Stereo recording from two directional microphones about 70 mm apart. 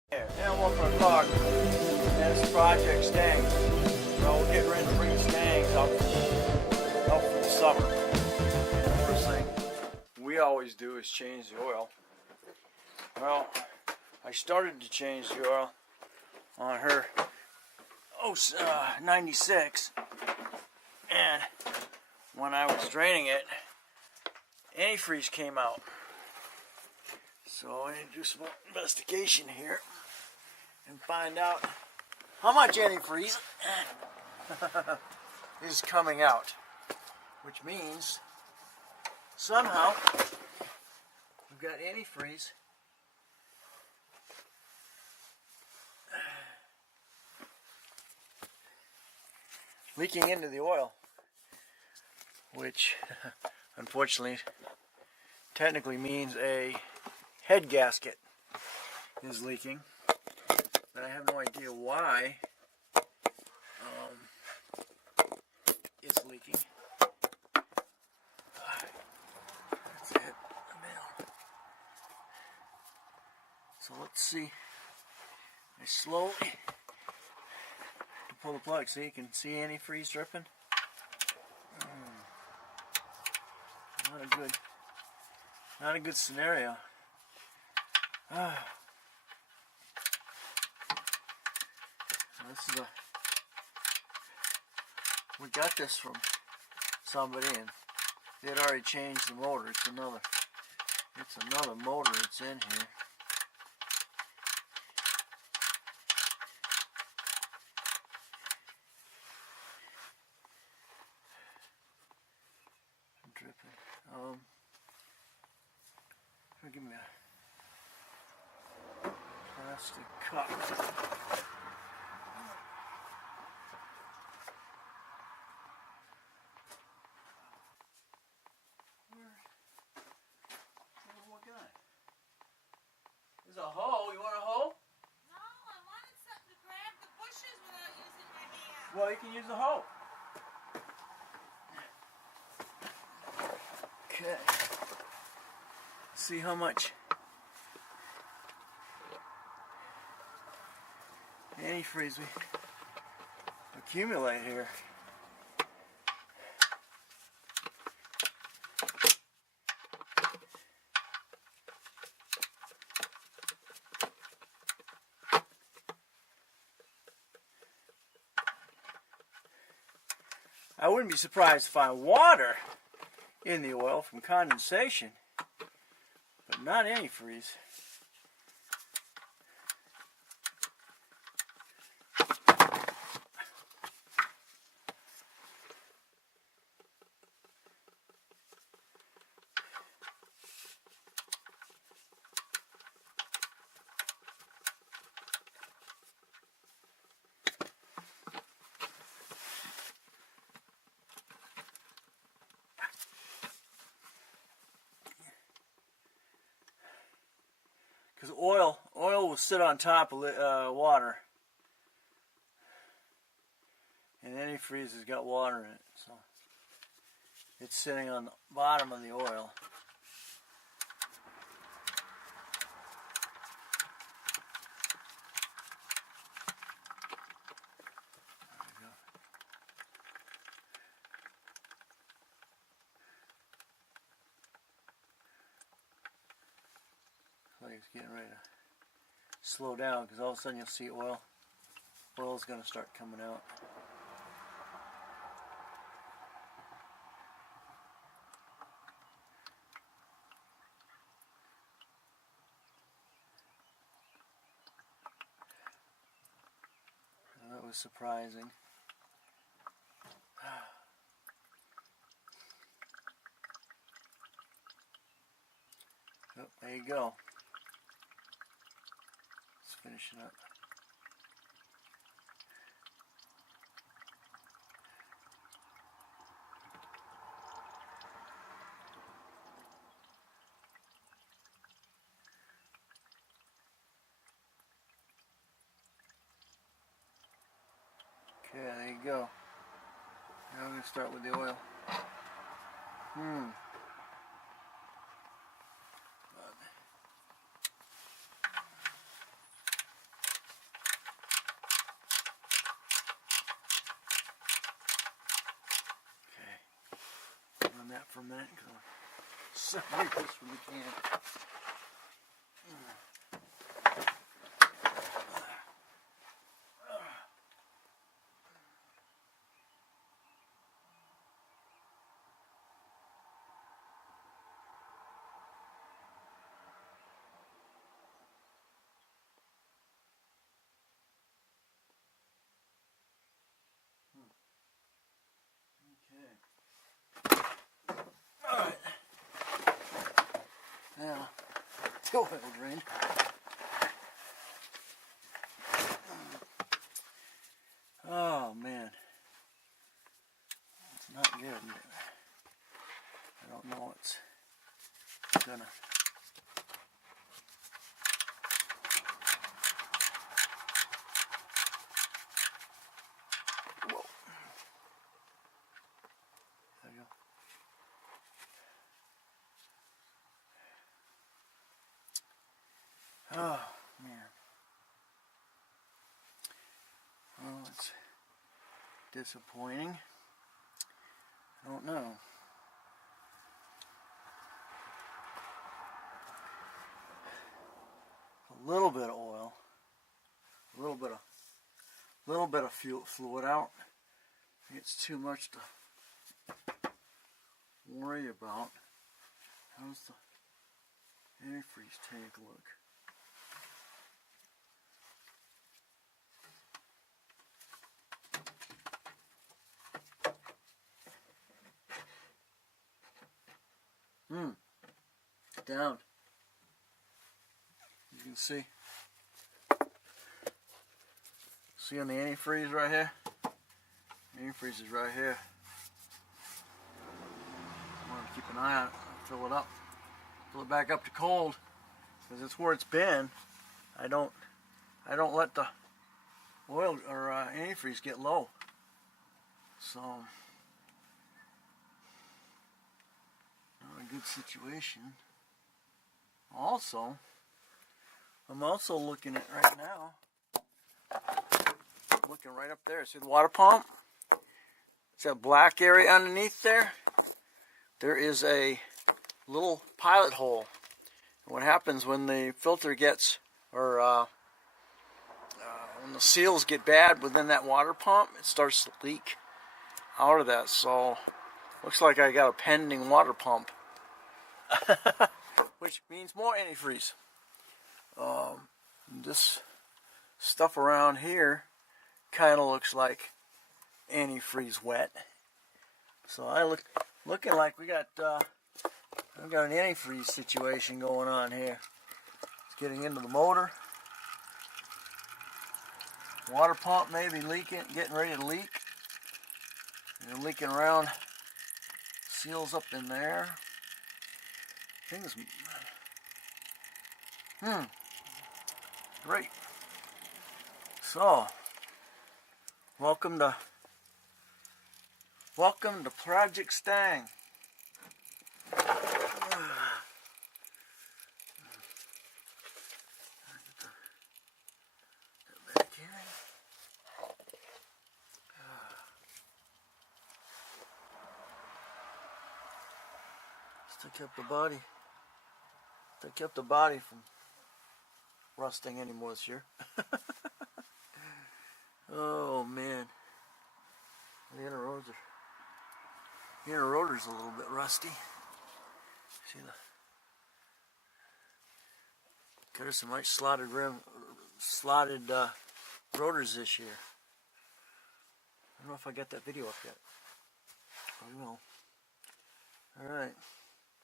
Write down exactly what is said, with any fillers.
And one for a clock. And this project Stang. So we're getting ready to bring the Stangs up, up for the summer. The first thing we always do is change the oil. Well, I started to change the oil on her oh, uh, ninety-six, and when I was draining it, antifreeze came out. So I need to do some investigation here and find out how much antifreeze is coming out, which means somehow we've got antifreeze leaking into the oil, which unfortunately technically means a head gasket is leaking, but I have no idea why um, it's leaking. That's it. So let's see. I slowly pull the plug. See, you can see antifreeze dripping. Mm. Not a good, not a good scenario. Ah. This is a. We got this from somebody, and they had already changed the motor. It's another. It's another motor that's in here. Dripping. Um. Give me a plastic cup. There's a hoe. You want a hoe? No, I wanted something to grab the bushes without using my hand. Well, you can use the hoe. Okay. See how much antifreeze we accumulate here. I wouldn't be surprised to find water in the oil from condensation, but not antifreeze. Because oil, oil will sit on top of uh, water, and antifreeze has got water in it, so it's sitting on the bottom of the oil. It's getting ready to slow down, because all of a sudden you'll see oil oil is going to start coming out. That was surprising. Oh, there you go. Finish it up. Okay, there you go. Now I'm going to start with the oil. Hmm. Okay. Run that for a minute because I'll separate this from the can. Alright, now the oil drain. Oh man, it's not good. I don't know it's gonna. Whoa. There you go. Oh man. Well, it's disappointing. I don't know. A little bit of oil, a little bit of, little bit of fuel fluid out. It's too much to worry about. How's the antifreeze tank look? Hmm. Down. You can see. See on the antifreeze right here? Antifreeze is right here. I want to keep an eye on it. Fill it up. Fill it back up to cold. Because it's where it's been. I don't I don't let the oil or uh, antifreeze get low. So good situation. Also, I'm also looking at right now, looking right up there. See the water pump? It's that black area underneath there. There is a little pilot hole. And what happens when the filter gets, or uh, uh, when the seals get bad within that water pump, it starts to leak out of that. So, looks like I got a pending water pump. Which means more antifreeze. Um, this stuff around here kind of looks like antifreeze wet. So I look looking like we got uh, I've got an antifreeze situation going on here. It's getting into the motor. Water pump maybe leaking, getting ready to leak. They're leaking around seals up in there. Things, hmm, great. So, welcome to, welcome to Project Stang. Get that back here. Still kept the body. They kept the body from rusting anymore this year. Oh man, the inner rotors are, the inner rotor's a little bit rusty. See the got us some nice slotted rim, slotted uh, rotors this year. I don't know if I got that video up yet. I will. All right.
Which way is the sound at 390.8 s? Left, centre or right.
Left.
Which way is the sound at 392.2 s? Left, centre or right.
Left.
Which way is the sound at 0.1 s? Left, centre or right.
Centre.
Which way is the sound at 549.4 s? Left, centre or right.
Left.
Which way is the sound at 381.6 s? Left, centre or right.
Left.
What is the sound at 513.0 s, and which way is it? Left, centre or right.
Speech, left.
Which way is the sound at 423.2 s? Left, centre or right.
Centre.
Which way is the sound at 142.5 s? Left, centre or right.
Left.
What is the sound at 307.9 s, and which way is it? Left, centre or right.
Speech, left.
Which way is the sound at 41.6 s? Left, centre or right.
Right.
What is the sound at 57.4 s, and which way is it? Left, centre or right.
Speech, centre.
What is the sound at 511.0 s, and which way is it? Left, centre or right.
Speech, left.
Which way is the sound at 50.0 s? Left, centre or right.
Right.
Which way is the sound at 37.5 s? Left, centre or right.
Right.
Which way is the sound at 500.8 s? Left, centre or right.
Left.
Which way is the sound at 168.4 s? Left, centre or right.
Right.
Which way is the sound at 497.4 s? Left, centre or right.
Left.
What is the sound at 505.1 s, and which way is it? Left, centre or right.
Speech, left.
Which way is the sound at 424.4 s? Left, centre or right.
Centre.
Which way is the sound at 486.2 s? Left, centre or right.
Left.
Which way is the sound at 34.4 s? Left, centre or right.
Right.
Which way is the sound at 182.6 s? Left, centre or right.
Right.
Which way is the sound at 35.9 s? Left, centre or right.
Right.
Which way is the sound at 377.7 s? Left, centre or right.
Left.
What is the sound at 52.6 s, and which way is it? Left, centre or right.
Speech, right.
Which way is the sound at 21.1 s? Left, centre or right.
Right.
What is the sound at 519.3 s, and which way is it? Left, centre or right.
Bird, left.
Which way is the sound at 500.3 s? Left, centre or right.
Left.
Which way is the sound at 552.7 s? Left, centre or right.
Left.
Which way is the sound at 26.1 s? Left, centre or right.
Right.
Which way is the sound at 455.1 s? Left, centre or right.
Left.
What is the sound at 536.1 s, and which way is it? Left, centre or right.
Speech, left.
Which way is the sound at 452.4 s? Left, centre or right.
Left.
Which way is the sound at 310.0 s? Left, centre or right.
Left.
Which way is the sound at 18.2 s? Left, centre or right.
Right.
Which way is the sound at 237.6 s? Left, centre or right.
Left.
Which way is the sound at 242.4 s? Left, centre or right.
Left.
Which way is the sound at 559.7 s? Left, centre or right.
Left.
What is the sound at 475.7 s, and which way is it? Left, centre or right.
Speech, left.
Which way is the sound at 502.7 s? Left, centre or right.
Left.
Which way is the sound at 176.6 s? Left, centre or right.
Left.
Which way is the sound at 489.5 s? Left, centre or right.
Left.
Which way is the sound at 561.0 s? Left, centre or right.
Left.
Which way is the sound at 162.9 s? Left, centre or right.
Centre.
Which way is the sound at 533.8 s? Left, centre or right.
Left.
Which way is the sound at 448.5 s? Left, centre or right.
Left.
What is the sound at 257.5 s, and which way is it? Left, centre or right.
Speech, left.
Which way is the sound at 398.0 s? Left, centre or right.
Left.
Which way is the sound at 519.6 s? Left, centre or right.
Left.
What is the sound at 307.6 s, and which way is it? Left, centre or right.
Chop, left.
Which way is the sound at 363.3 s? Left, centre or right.
Right.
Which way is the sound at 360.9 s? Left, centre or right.
Right.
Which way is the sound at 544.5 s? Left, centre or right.
Left.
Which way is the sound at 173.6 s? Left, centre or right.
Left.